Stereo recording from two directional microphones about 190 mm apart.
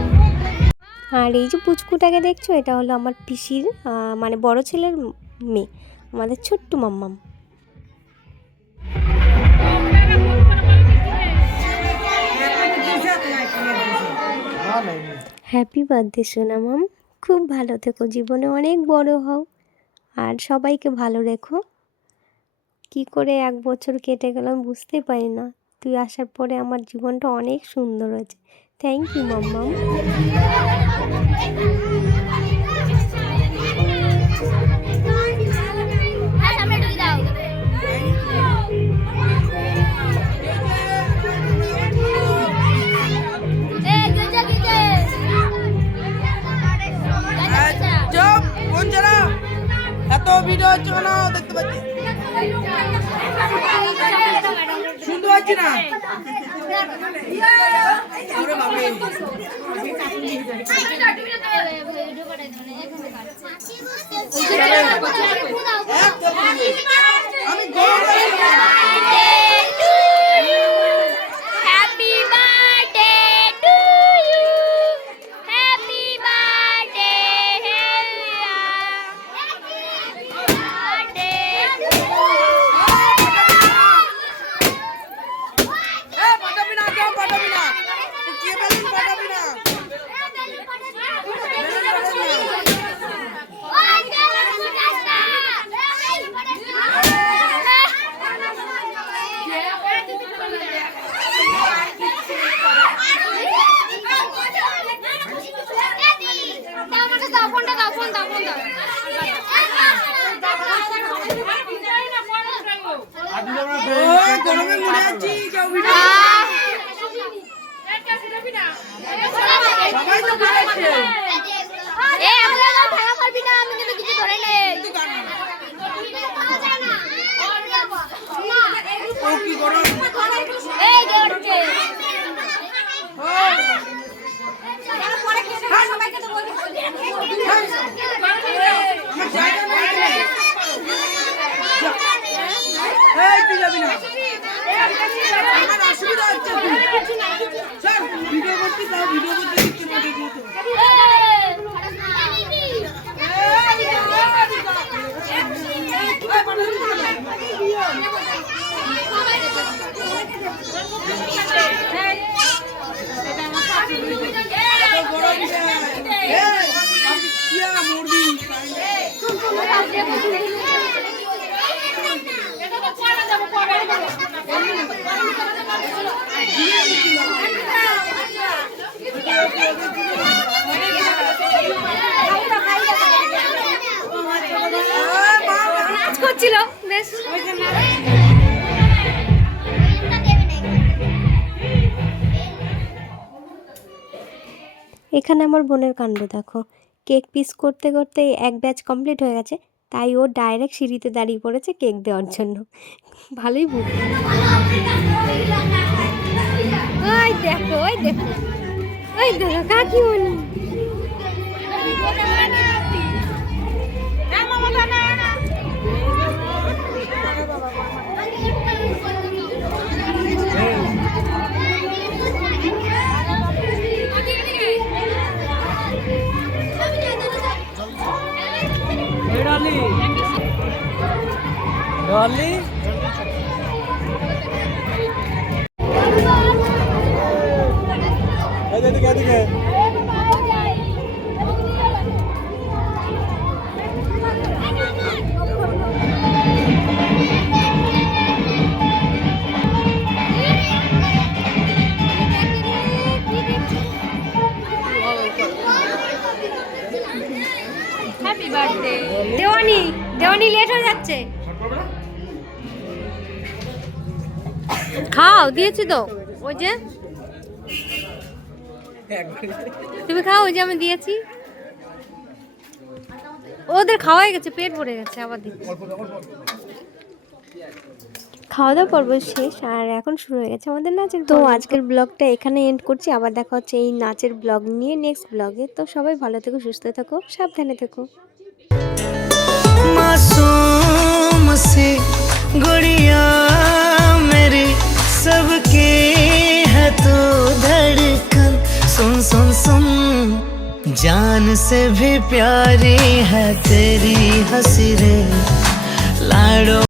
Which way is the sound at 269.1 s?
45° right (ahead or behind).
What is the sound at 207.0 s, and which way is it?
A child's voice, 5° right (ahead or behind).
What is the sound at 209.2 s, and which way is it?
Speech, 10° left (ahead or behind).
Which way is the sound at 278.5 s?
35° left (ahead or behind).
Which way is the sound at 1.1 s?
45° left (ahead or behind).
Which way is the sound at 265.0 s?
10° left (ahead or behind).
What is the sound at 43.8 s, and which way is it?
Music, 10° left (ahead or behind).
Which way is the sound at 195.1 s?
45° left (ahead or behind).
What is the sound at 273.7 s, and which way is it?
Speech, 5° left (ahead or behind).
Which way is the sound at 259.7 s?
15° right (ahead or behind).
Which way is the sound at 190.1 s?
30° left (ahead or behind).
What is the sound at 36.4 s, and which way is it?
Music, 10° left (ahead or behind).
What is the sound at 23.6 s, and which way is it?
Speech, 35° left (ahead or behind).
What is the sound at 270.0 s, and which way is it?
A woman's voice, 5° left (ahead or behind).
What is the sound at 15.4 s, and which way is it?
Speech, 50° left (ahead or behind).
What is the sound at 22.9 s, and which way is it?
A woman's voice, 40° left (ahead or behind).